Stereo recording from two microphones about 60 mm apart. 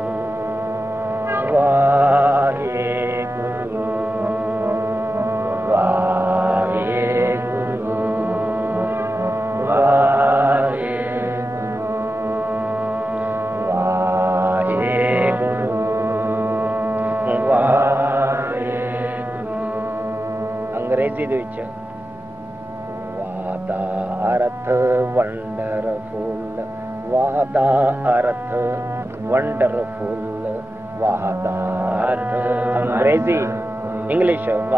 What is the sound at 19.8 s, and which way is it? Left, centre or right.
Music, right.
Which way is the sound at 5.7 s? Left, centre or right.
Right.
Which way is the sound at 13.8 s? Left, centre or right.
Right.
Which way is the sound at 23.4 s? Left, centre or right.
Right.